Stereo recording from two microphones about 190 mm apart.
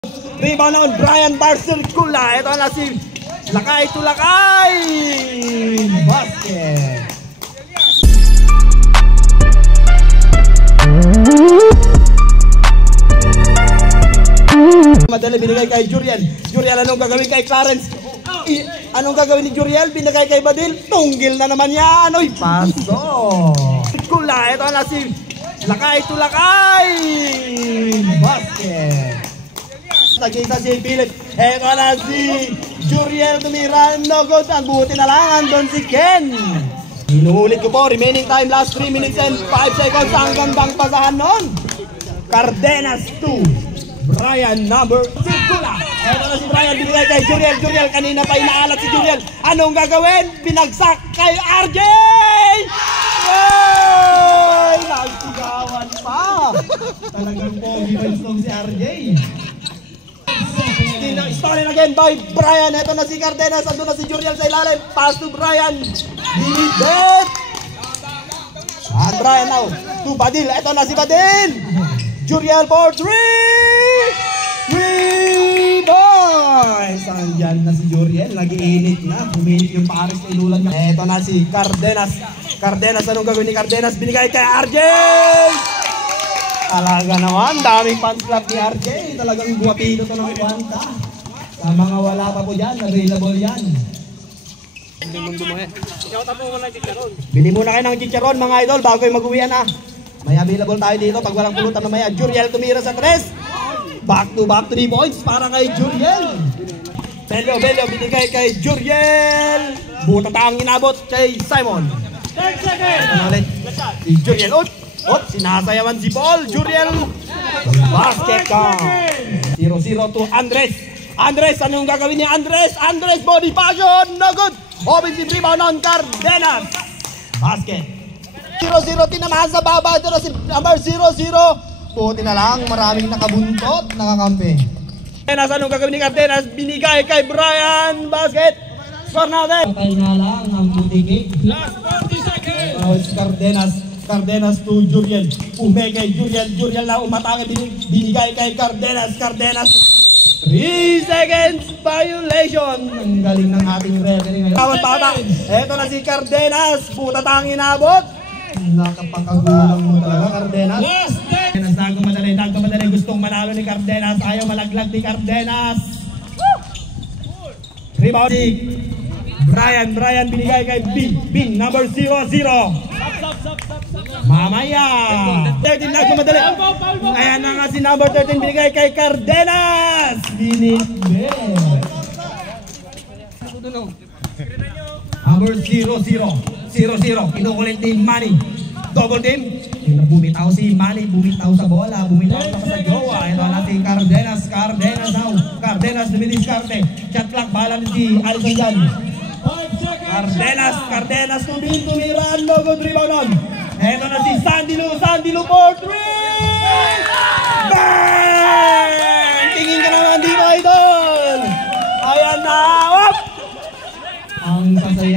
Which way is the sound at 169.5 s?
55° left (ahead or behind).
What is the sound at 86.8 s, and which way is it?
A man's voice, 20° left (ahead or behind).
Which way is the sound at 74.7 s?
50° left (ahead or behind).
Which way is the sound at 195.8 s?
45° left (ahead or behind).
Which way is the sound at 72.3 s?
40° left (ahead or behind).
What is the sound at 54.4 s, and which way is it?
Run, 20° left (ahead or behind).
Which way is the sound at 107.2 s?
40° left (ahead or behind).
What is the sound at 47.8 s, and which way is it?
A man's voice, 35° left (ahead or behind).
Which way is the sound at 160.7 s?
40° left (ahead or behind).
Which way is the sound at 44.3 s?
50° left (ahead or behind).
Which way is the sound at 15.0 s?
25° left (ahead or behind).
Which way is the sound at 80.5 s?
30° left (ahead or behind).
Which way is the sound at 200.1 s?
45° left (ahead or behind).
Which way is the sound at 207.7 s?
40° left (ahead or behind).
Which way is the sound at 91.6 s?
35° left (ahead or behind).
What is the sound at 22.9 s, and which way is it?
A man's voice, 30° left (ahead or behind).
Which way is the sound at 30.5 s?
45° left (ahead or behind).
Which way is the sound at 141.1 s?
65° left (ahead or behind).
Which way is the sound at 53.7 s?
40° left (ahead or behind).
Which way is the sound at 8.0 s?
Centre (ahead or behind).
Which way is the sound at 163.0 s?
40° left (ahead or behind).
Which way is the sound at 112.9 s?
60° left (ahead or behind).